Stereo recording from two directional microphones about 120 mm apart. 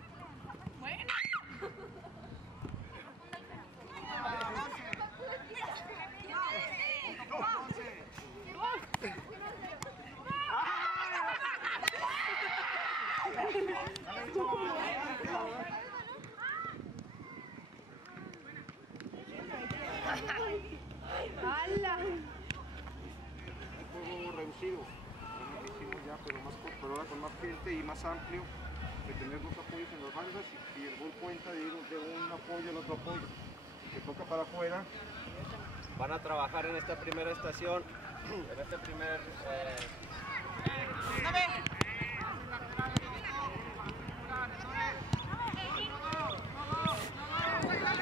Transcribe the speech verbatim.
Bueno. ¡Hala! Un juego reducido, lo hicimos ya, pero, más, pero ahora con más gente y más amplio, de tener dos apoyos en las bandas y, y el gol cuenta de ir de un apoyo al otro apoyo, que toca para afuera. Van a trabajar en esta primera estación, en este primer... Eh...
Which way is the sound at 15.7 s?
40° right (ahead or behind).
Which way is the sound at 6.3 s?
30° right (ahead or behind).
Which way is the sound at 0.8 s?
10° right (ahead or behind).